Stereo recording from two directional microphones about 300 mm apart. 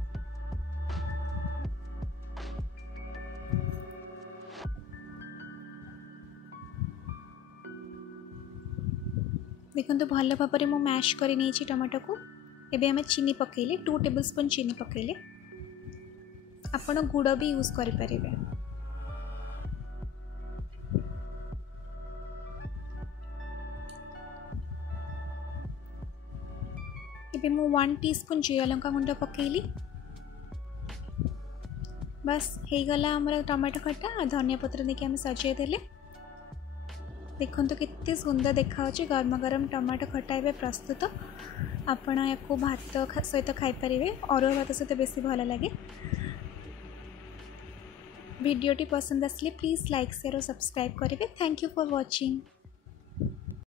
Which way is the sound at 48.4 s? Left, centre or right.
Centre.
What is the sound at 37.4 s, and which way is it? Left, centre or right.
A woman's voice, centre.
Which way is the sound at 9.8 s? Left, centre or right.
Centre.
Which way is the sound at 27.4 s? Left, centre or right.
Centre.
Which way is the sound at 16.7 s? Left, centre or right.
Centre.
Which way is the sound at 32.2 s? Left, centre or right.
Centre.